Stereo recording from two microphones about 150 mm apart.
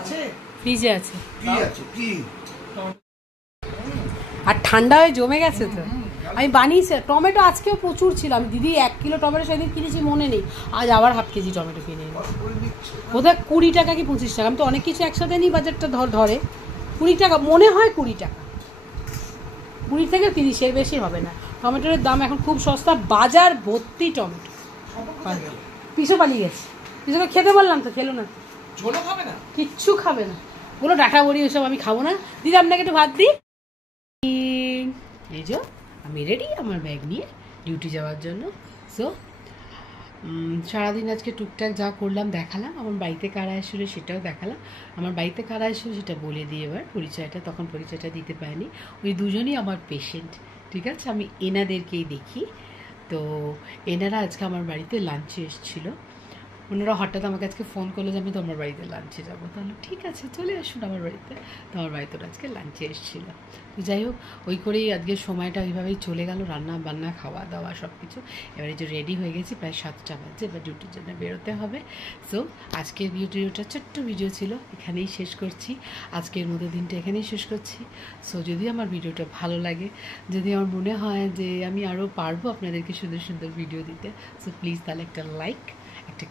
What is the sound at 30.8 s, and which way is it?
Speech, 10° right (ahead or behind).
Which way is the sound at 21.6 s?
10° right (ahead or behind).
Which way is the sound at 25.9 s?
20° right (ahead or behind).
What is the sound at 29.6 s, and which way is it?
A woman's voice, 20° right (ahead or behind).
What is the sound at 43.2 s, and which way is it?
Speech, 5° right (ahead or behind).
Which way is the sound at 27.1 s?
10° right (ahead or behind).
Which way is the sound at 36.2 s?
10° left (ahead or behind).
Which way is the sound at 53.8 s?
Centre (ahead or behind).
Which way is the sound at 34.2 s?
10° right (ahead or behind).